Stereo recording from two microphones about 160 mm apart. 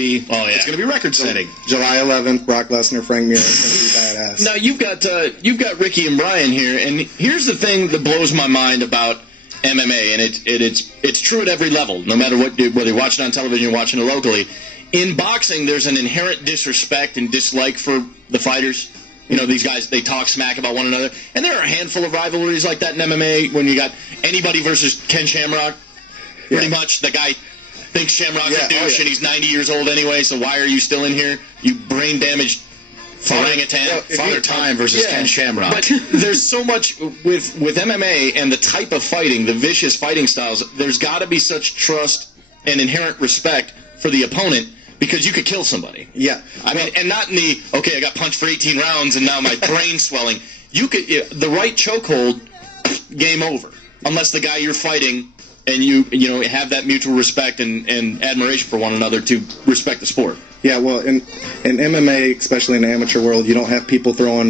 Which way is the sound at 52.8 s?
60° left (ahead or behind).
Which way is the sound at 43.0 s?
55° left (ahead or behind).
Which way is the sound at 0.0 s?
60° left (ahead or behind).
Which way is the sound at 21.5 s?
60° left (ahead or behind).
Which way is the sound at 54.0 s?
60° left (ahead or behind).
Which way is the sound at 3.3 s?
60° left (ahead or behind).